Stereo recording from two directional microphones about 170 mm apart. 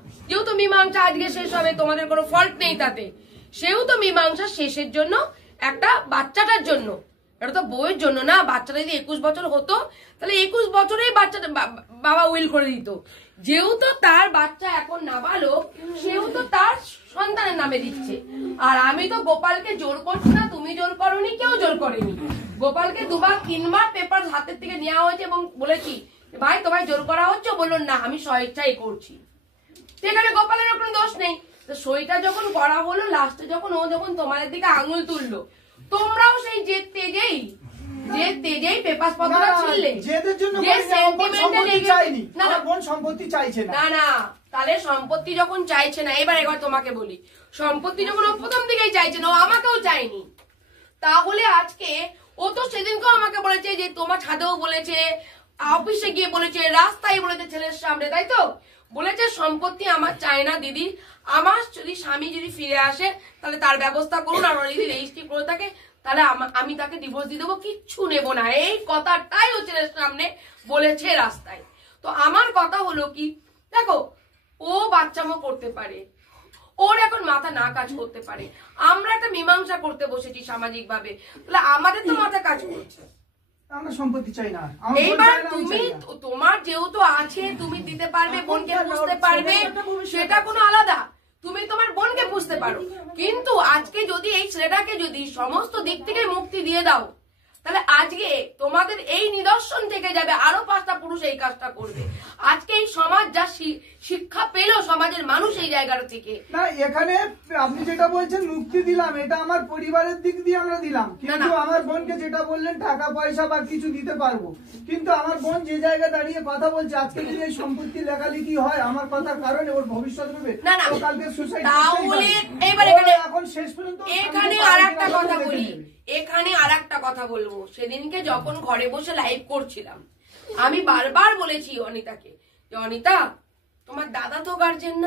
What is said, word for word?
যেহেতু মীমাংসা আজকে শেষ হবে, তোমাদের কোনো ফল্ট নেই তাতে, সেহেতু মীমাংসা শেষের জন্য একটা বাচ্চাটার জন্য, এটা তো বউয়ের জন্য না। বাচ্চাটা যদি একুশ বছর হতো তাহলে একুশ বছরেই বাচ্চাটা বাবা উইল করে দিত। যেহেতু তার বাচ্চা এখন নাবালক, সেহেতু তার সন্তানের নামে দিচ্ছে। আর আমি তো গোপালকে জোর করছি না, তুমি জোর করোনি, কেউ জোর করেনি। গোপালকে দুবার তিনবার পেপার হাতের থেকে নেওয়া হয়েছে এবং বলেছি ভাই তোমায় জোর করা হচ্ছে, বললো না আমি স্বেচ্ছায় করছি। সেখানে গোপালের কোনো দোষ নেই। তো সইটা যখন করা হলো, লাস্টে যখন ও যখন তোমাদের দিকে আঙুল তুললো, তোমরাও সেই যে তেজেই যে তেজেই পেপার পত্রটা ছিললে, যে সেন্টিমেন্টে লেগে না না কোন সম্পত্তি চাইছে না না তাহলে সম্পত্তি যখন চাইছে না, এবার একবার তোমাকে বলি, সম্পত্তি যখন ও প্রথম দিকেই চাইছে না, ও আমাকেও চাইনি, তাহলে আজকে ও তো সেদিনকেও আমাকে বলেছে যে তোমার ছাদেও বলেছে, অফিসে গিয়ে বলেছে, রাস্তায় বলেছে, ছেলের সামনে, তাই তো বলেছে সম্পত্তি আমার চাই না দিদি, আমার যদি স্বামী যদি ফিরে আসে তাহলে তার ব্যবস্থা করুন, আর যদি রেজিস্ট্রি করে থাকে তাহলে আমি তাকে ডিভোর্স দিয়ে দেবো, কিচ্ছু নেবো না। এই কথাটাই ও ছেলের সামনে বলেছে রাস্তায়। তো আমার কথা হলো কি, দেখো ও বাচ্চামো করতে পারে, ওর এখন মাথা না কাজ করতে পারে, আমরা একটা মীমাংসা করতে বসেছি সামাজিক ভাবে, তাহলে আমাদের তো মাথা কাজ করছে, আমরা সম্পত্তি চাই না। এইবার তুমি তোমার যেহেতু আছে, তুমি দিতে পারবে, বোনকে বুঝতে পারবে, সেটা কোনো আলাদা, তুমি তোমার বোনকে বুঝতে পারো। কিন্তু আজকে যদি এই ছেলেটাকে যদি সমস্ত দিক থেকে মুক্তি দিয়ে দাও, তাহলে আজকে তোমাদের এই নিদর্শন থেকে যাবে, আরো পাঁচটা পুরুষ এই কাজটা করবে। আজকে এই সমাজ যা শিক্ষা পেল সমাজের মানুষ এই জায়গাটা থেকে, না এখানে আপনি যেটা বলছেন মুক্তি দিলাম, এটা আমার পরিবারের দিক দিয়ে আমরা দিলাম, কিন্তু আমার বোনকে যেটা বললেন টাকা পয়সা বা কিছু দিতে পারবো, কিন্তু আমার বোন যে জায়গায় দাঁড়িয়ে কথা বলছে, আজকে যদি এই সম্পত্তি লেখালেখি হয় আমার কথার কারণে ওর ভবিষ্যৎ হবে না, না কালকে সুসাইড, তাহলে এবার এখানে এখন শেষ পর্যন্ত এখানে আরেকটা কথা বলি, এখানে আর একটা কথা বলবো। সেদিনকে যখন ঘরে বসে লাইভ করছিলাম, আমি বারবার বলেছি অনিতাকে, অনিতা তোমার দাদা তো গার্জেন না,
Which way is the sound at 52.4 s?
Centre (ahead or behind).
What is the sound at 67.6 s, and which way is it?
A woman's voice, 10° right (ahead or behind).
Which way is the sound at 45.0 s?
Centre (ahead or behind).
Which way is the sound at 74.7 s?
10° right (ahead or behind).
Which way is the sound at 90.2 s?
10° right (ahead or behind).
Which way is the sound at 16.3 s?
Centre (ahead or behind).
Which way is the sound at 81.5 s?
10° right (ahead or behind).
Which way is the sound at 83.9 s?
Centre (ahead or behind).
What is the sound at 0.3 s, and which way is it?
A woman's voice, centre (ahead or behind).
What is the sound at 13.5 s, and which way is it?
A woman's voice, 70° left (ahead or behind).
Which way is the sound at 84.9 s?
15° right (ahead or behind).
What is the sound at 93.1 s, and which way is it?
A woman's voice, 10° right (ahead or behind).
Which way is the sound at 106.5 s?
5° left (ahead or behind).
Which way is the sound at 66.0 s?
5° right (ahead or behind).